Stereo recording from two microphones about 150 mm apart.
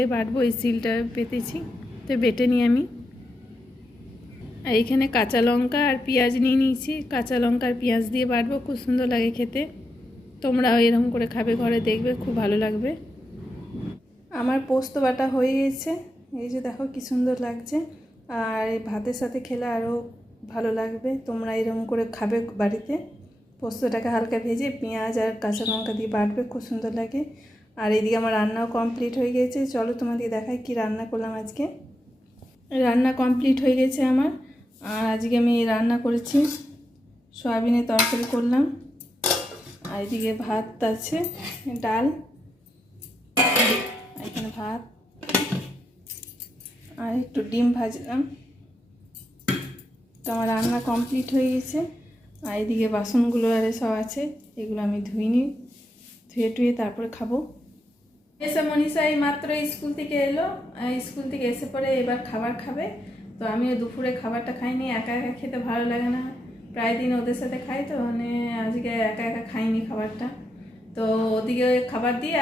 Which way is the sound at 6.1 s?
10° left (ahead or behind).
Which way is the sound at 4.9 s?
20° left (ahead or behind).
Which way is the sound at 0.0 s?
15° left (ahead or behind).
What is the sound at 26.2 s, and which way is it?
A woman's voice, 20° left (ahead or behind).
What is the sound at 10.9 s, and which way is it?
A woman's voice, 15° left (ahead or behind).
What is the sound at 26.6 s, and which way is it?
A woman's voice, centre (ahead or behind).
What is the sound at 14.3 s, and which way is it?
Speech, 5° left (ahead or behind).